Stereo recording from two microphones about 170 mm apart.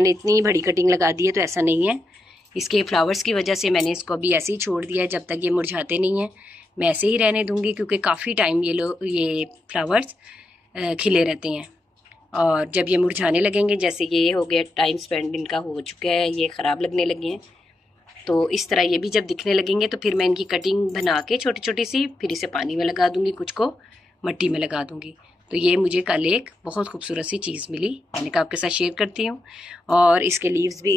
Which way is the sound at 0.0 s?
20° right (ahead or behind).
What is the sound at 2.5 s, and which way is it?
Speech, centre (ahead or behind).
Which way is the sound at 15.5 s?
Centre (ahead or behind).